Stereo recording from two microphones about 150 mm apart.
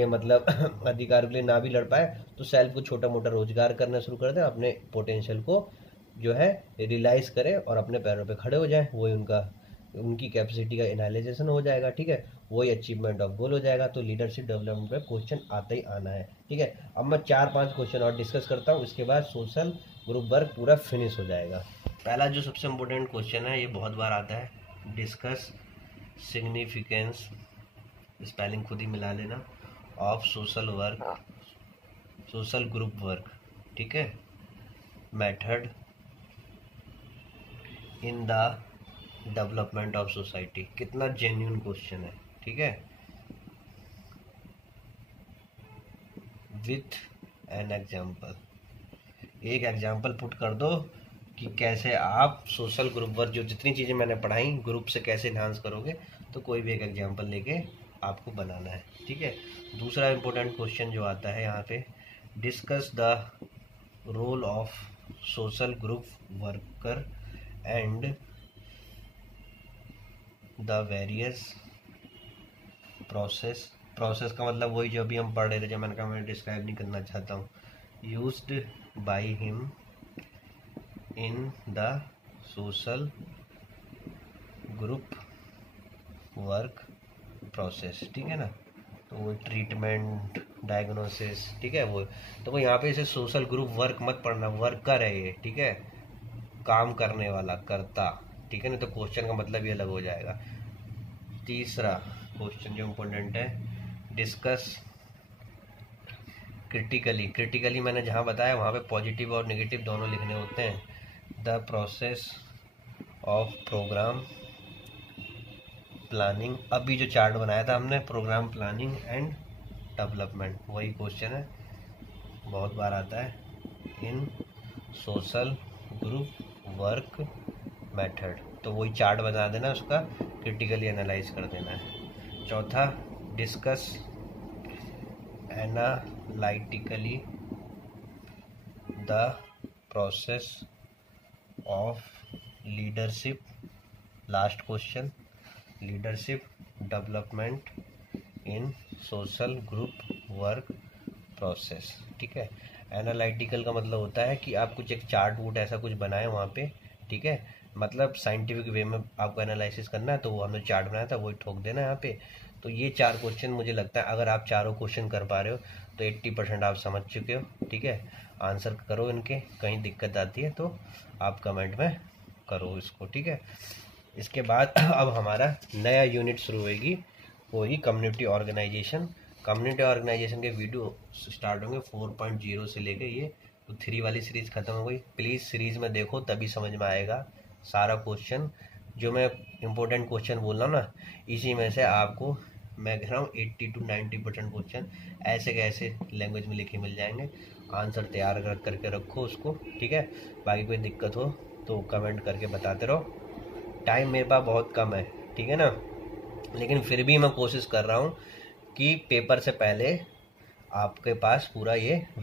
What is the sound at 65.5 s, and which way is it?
Speech, 60° left (ahead or behind).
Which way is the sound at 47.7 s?
30° left (ahead or behind).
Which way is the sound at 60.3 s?
20° left (ahead or behind).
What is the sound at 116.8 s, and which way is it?
Speech, 50° left (ahead or behind).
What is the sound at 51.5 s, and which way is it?
Speech, 25° left (ahead or behind).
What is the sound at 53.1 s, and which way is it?
Speech, 90° left.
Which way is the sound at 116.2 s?
30° left (ahead or behind).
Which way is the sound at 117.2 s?
25° left (ahead or behind).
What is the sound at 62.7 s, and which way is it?
Speech, 25° left (ahead or behind).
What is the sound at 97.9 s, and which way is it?
Speech, 65° left (ahead or behind).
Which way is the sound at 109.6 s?
30° left (ahead or behind).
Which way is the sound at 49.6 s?
25° left (ahead or behind).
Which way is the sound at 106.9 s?
70° left (ahead or behind).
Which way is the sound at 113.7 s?
25° left (ahead or behind).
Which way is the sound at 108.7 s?
70° left (ahead or behind).